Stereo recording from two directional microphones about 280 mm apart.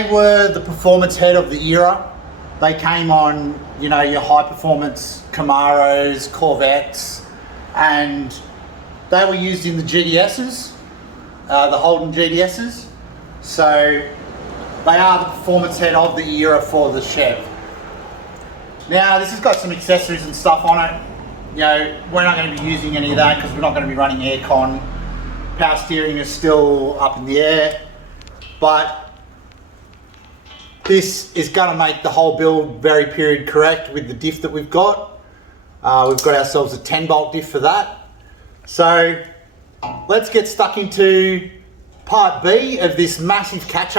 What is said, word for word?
They were the performance head of the era. They came on, you know, your high performance Camaros, Corvettes, and they were used in the G D S's, uh, the Holden G D S's. So they are the performance head of the era for the Chev. Now this has got some accessories and stuff on it. You know, we're not going to be using any of that because we're not going to be running aircon. Power steering is still up in the air, but this is going to make the whole build very period correct with the diff that we've got. Uh, we've got ourselves a ten bolt diff for that. So let's get stuck into part B of this massive catch-up.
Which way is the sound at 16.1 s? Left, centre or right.
Centre.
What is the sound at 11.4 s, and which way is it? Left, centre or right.
Speech, centre.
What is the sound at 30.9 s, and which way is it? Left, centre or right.
A man's voice, centre.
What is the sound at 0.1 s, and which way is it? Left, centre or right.
Speech, centre.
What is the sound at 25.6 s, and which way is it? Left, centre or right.
A man's voice, centre.